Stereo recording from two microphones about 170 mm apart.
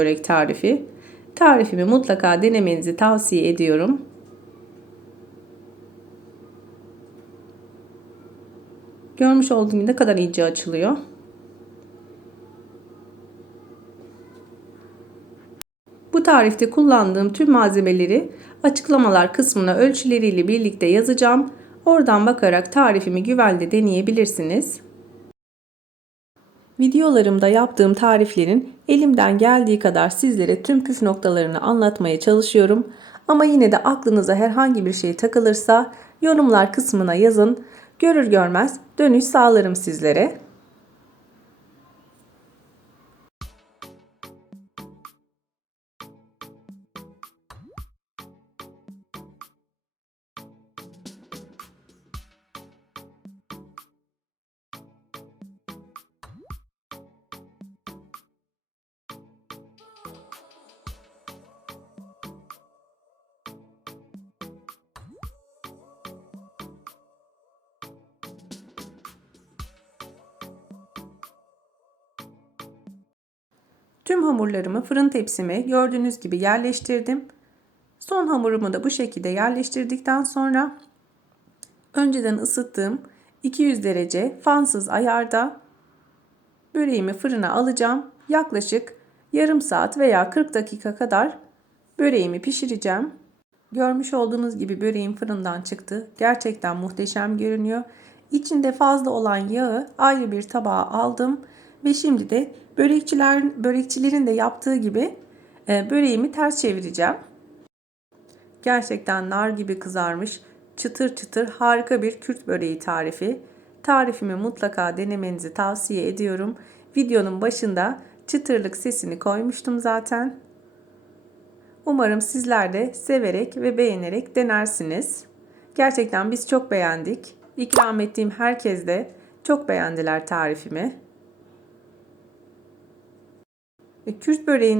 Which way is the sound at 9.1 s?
10° right (ahead or behind).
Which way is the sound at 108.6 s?
15° right (ahead or behind).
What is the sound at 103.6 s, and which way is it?
A woman's voice, 15° right (ahead or behind).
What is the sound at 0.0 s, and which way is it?
A woman's voice, 10° right (ahead or behind).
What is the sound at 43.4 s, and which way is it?
Music, centre (ahead or behind).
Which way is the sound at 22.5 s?
10° right (ahead or behind).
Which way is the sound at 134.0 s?
15° right (ahead or behind).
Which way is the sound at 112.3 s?
15° right (ahead or behind).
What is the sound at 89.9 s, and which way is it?
A woman's voice, 15° right (ahead or behind).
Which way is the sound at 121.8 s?
15° right (ahead or behind).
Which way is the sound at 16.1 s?
10° right (ahead or behind).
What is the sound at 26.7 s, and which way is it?
A woman's voice, 30° right (ahead or behind).